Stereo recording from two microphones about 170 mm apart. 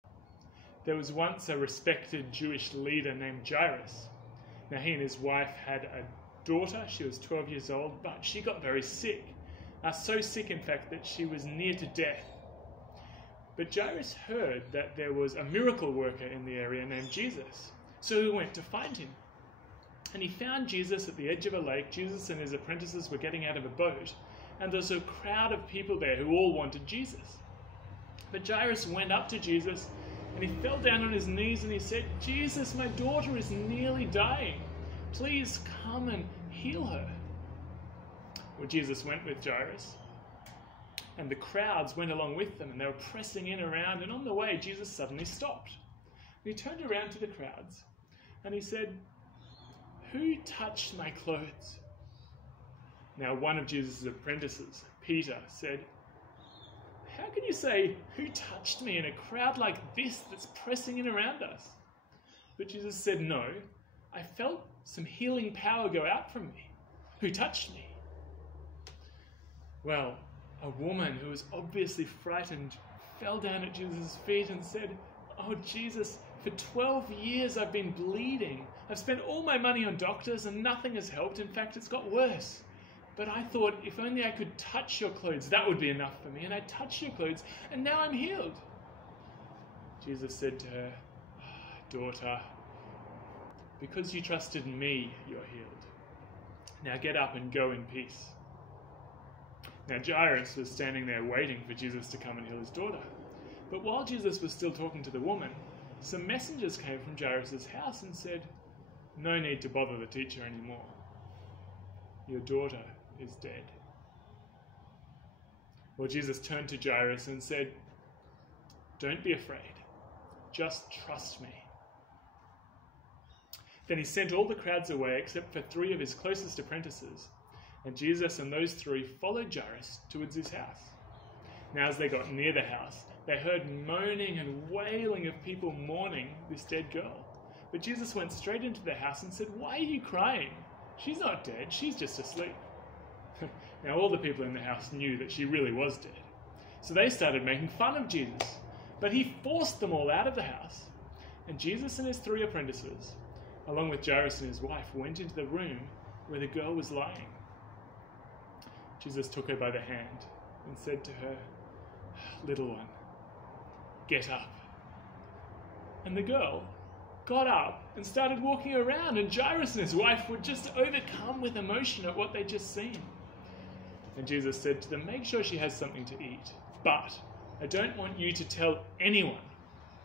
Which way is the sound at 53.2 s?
50° left (ahead or behind).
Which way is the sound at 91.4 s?
50° left (ahead or behind).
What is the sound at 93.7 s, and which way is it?
Speech, 55° left (ahead or behind).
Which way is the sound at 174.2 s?
55° left (ahead or behind).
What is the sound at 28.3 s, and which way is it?
Speech, 60° left (ahead or behind).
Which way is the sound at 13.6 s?
55° left (ahead or behind).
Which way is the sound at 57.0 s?
55° left (ahead or behind).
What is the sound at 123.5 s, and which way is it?
A man's voice, 55° left (ahead or behind).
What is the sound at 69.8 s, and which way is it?
Speech, 60° left (ahead or behind).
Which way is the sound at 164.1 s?
50° left (ahead or behind).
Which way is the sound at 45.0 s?
55° left (ahead or behind).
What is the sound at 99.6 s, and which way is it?
Speech, 55° left (ahead or behind).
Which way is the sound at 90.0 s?
55° left (ahead or behind).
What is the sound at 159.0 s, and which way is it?
Speech, 50° left (ahead or behind).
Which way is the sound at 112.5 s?
55° left (ahead or behind).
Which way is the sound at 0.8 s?
55° left (ahead or behind).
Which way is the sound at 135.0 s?
55° left (ahead or behind).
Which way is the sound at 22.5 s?
55° left (ahead or behind).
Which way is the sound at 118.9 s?
55° left (ahead or behind).